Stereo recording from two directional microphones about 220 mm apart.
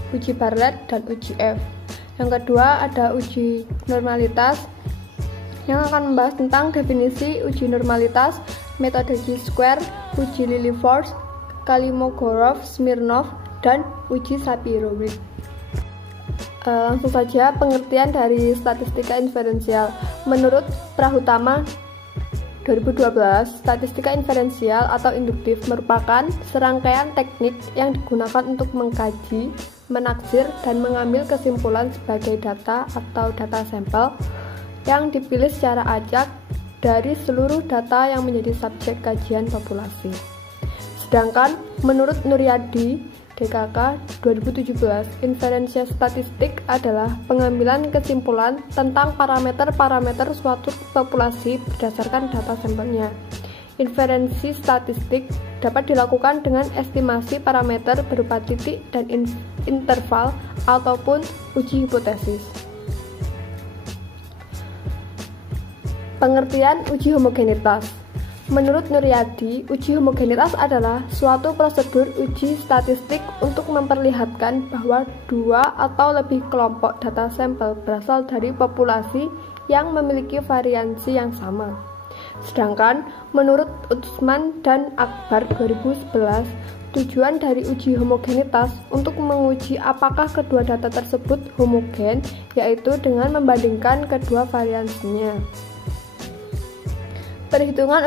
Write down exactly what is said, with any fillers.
uji Bartlett, dan uji F. Yang kedua ada uji normalitas yang akan membahas tentang definisi uji normalitas, metode chi-square, uji Lilliefors, Kolmogorov, Smirnov, dan uji Shapiro-Wilk. E, langsung saja pengertian dari statistika inferensial. Menurut Prahutama dua ribu dua belas, statistika inferensial atau induktif merupakan serangkaian teknik yang digunakan untuk mengkaji, menaksir, dan mengambil kesimpulan sebagai data atau data sampel yang dipilih secara acak dari seluruh data yang menjadi subjek kajian populasi. Sedangkan menurut Nuryadi D K K dua ribu tujuh belas, inferensia statistik adalah pengambilan kesimpulan tentang parameter-parameter suatu populasi berdasarkan data sampelnya. Inferensi statistik dapat dilakukan dengan estimasi parameter berupa titik dan interval ataupun uji hipotesis. Pengertian uji homogenitas. Menurut Nuryadi, uji homogenitas adalah suatu prosedur uji statistik untuk memperlihatkan bahwa dua atau lebih kelompok data sampel berasal dari populasi yang memiliki variansi yang sama. Sedangkan menurut Utsman dan Akbar dua ribu sebelas, tujuan dari uji homogenitas untuk menguji apakah kedua data tersebut homogen, yaitu dengan membandingkan kedua variansinya. Perhitungan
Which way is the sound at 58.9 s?
25° left (ahead or behind).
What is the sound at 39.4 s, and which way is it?
A woman's voice, 20° left (ahead or behind).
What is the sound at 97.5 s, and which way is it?
Speech, 20° left (ahead or behind).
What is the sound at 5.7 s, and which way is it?
A woman's voice, 20° left (ahead or behind).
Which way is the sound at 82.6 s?
25° left (ahead or behind).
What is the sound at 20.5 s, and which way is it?
A woman's voice, 20° left (ahead or behind).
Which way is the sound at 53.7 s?
25° left (ahead or behind).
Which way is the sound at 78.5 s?
25° left (ahead or behind).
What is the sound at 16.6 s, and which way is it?
A woman's voice, 20° left (ahead or behind).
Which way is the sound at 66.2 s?
20° left (ahead or behind).